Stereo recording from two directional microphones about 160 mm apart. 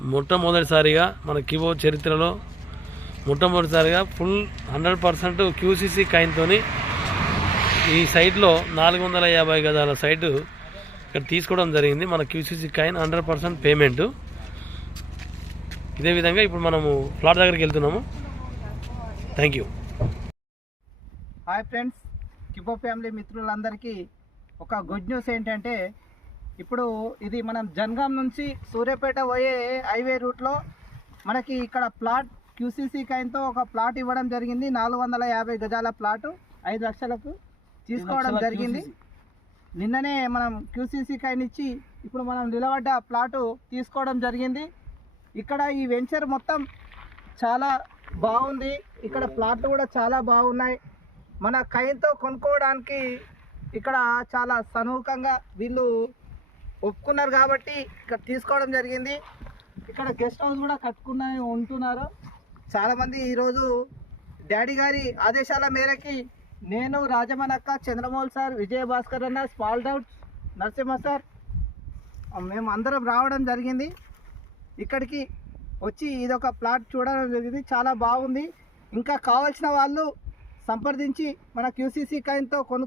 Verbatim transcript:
మొట్టమొదటిసారిగా మన కివో చరిత్రలో మొట్టమొదటిసారిగా ఫుల్ హండ్రెడ్ పర్సెంట్ క్యూసీసీ కాయిన్తో ఈ సైట్లో నాలుగు వందల యాభై గజాల సైటు ఇక్కడ తీసుకోవడం జరిగింది. మన QCC coin hundred percent payment. ఇదే విధంగా ఇప్పుడు మనము ప్లాట్ దగ్గరికి వెళ్తున్నాము. Thank you. Hi friends, కివో family మిత్రులందరికీ ఒక గుడ్ న్యూస్ ఏంటంటే, ఇప్పుడు ఇది మనం జనగాం నుంచి సూర్యాపేట పోయే హైవే రూట్లో మనకి ఇక్కడ ప్లాట్ క్యూసీసీ కాయిన్తో ఒక ప్లాట్ ఇవ్వడం జరిగింది. నాలుగు వందల యాభై గజాల ప్లాటు ఐదు లక్షలకు తీసుకోవడం జరిగింది. నిన్ననే మనం క్యూసీసీ కాయిన్ ఇచ్చి ఇప్పుడు మనం నిలబడ్డ ప్లాటు తీసుకోవడం జరిగింది. ఇక్కడ ఈ వెంచర్ మొత్తం చాలా బాగుంది. ఇక్కడ ప్లాట్లు కూడా చాలా బాగున్నాయి. మన కాయిన్తో కొనుక్కోవడానికి ఇక్కడ చాలా సనువుకంగా వీళ్ళు ఒప్పుకున్నారు కాబట్టి ఇక్కడ తీసుకోవడం జరిగింది. ఇక్కడ గెస్ట్ హౌస్ కూడా కట్టుకున్న ఉంటున్నారు చాలామంది. ఈరోజు డాడీ గారి ఆదేశాల మేరకి నేను, రాజమనక్క, చంద్రమౌళి సార్, విజయభాస్కర్ అన్న, స్మాల్ డౌట్స్, నరసింహ సార్ మేము అందరం రావడం జరిగింది. ఇక్కడికి వచ్చి ఇదొక ప్లాట్ చూడడం జరిగింది. చాలా బాగుంది. ఇంకా కావాల్సిన వాళ్ళు సంప్రదించి మన క్యూసీసీ కాయిన్తో కొను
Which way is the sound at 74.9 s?
15° left (ahead or behind).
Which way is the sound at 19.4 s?
10° left (ahead or behind).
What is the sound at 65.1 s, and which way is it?
Speech, 40° left (ahead or behind).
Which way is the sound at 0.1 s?
15° left (ahead or behind).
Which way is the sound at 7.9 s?
10° left (ahead or behind).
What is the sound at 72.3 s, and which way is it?
Speech, 10° left (ahead or behind).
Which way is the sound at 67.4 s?
25° left (ahead or behind).